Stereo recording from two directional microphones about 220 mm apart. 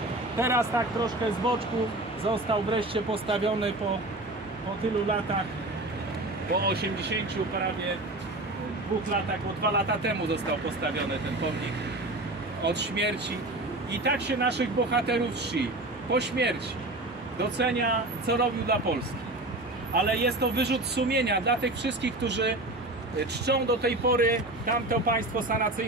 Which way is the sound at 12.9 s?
50° right (ahead or behind).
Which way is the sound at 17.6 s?
50° right (ahead or behind).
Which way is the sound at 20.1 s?
45° right (ahead or behind).